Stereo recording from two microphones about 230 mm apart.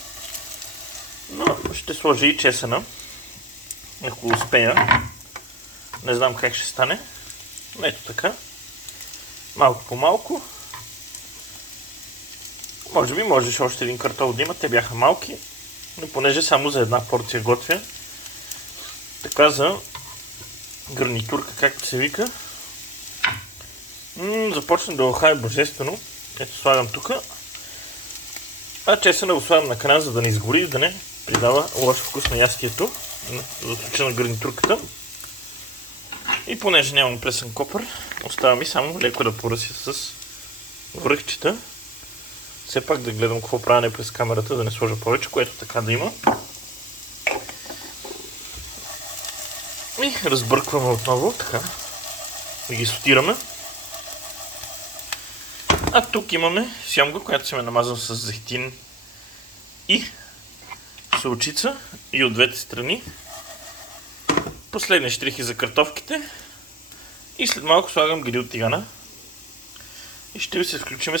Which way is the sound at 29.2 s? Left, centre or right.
Centre.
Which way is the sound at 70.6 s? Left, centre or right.
Centre.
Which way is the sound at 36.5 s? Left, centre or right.
Centre.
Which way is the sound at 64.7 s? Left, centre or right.
Centre.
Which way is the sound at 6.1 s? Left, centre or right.
Centre.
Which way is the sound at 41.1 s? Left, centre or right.
Centre.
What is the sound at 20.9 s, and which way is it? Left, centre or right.
Speech, centre.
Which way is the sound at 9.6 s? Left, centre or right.
Centre.